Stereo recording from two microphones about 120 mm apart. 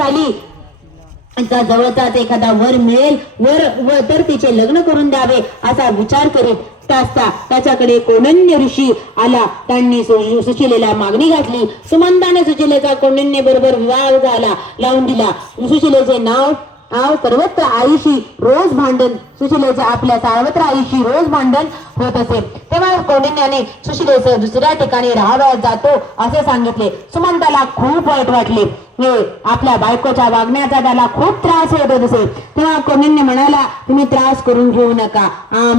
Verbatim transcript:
आली त्या जवळचाच एखादा वर मिळेल वर व तर तिचे लग्न करून द्यावे असा विचार करीत असता त्याच्याकडे कौंडिन्य ऋषी आला. त्यांनी सुशीलेला मागणी घातली. सुमंताने सुशीलेचा कौंडिन्य बरोबर विवाह झाला लावून दिला. सुशीलेचे नाव आव सर्वत्र आईशी रोज भांडण सुशीलेच्या आपल्या सर्वत्र आईशी रोज भांडण होत असे. तेव्हा कौंडिन्याने सुशीलेचं दुसऱ्या ठिकाणी राहावयास जातो असे सांगितले. सुमंताला खूप वाईट वाटले. आपल्या बायकोच्या वागण्याचा त्याला खूप त्रास होत असे. तेव्हा कौंडिन्य म्हणाला तुम्ही त्रास करून घेऊ नका.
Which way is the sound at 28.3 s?
45° left (ahead or behind).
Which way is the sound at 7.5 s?
90° left.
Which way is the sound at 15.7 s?
40° left (ahead or behind).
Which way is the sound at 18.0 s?
20° left (ahead or behind).